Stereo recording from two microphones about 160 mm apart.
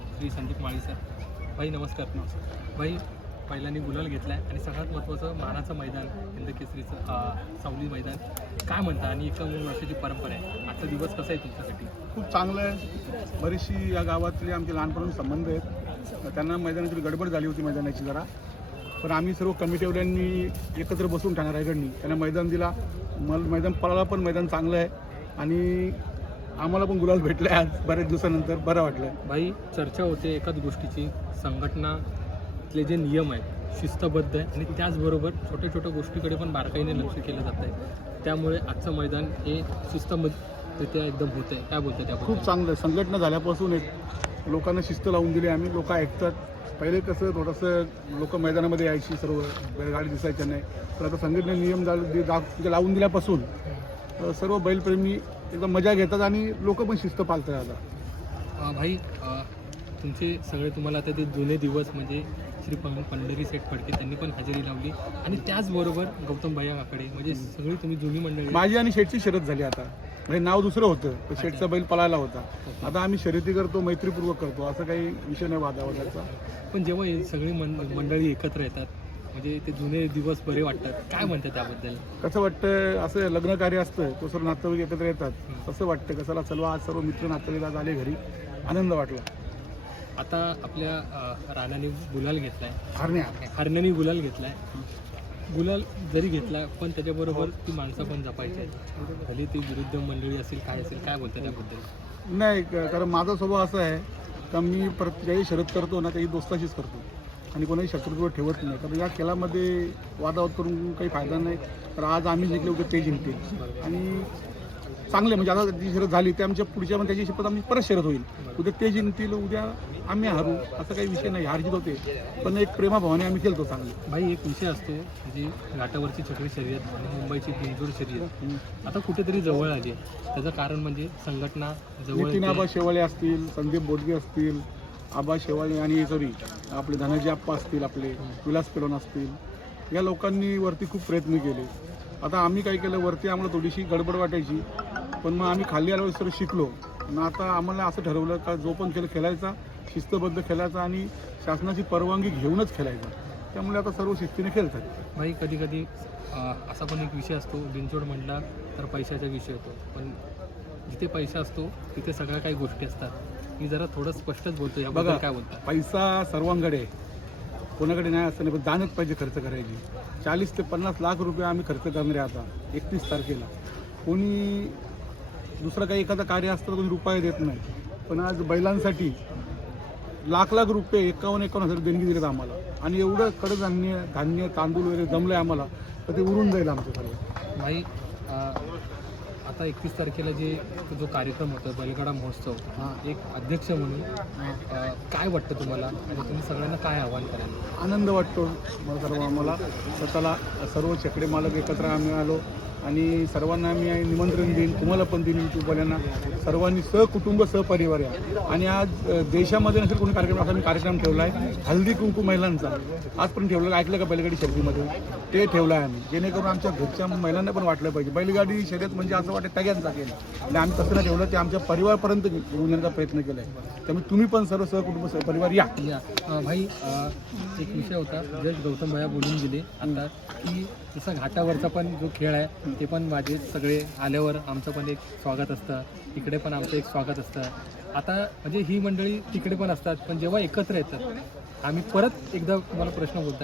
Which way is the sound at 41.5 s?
15° right (ahead or behind).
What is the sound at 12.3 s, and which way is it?
Speech, centre (ahead or behind).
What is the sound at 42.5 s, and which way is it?
A man's voice, 30° right (ahead or behind).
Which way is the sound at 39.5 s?
15° right (ahead or behind).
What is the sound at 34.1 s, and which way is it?
Speech, 60° right (ahead or behind).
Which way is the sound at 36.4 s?
50° right (ahead or behind).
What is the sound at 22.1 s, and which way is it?
A man's voice, 5° left (ahead or behind).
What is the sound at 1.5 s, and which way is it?
Speech, 10° right (ahead or behind).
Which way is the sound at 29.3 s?
15° right (ahead or behind).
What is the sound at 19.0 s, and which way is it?
Speech, centre (ahead or behind).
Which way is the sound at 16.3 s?
Centre (ahead or behind).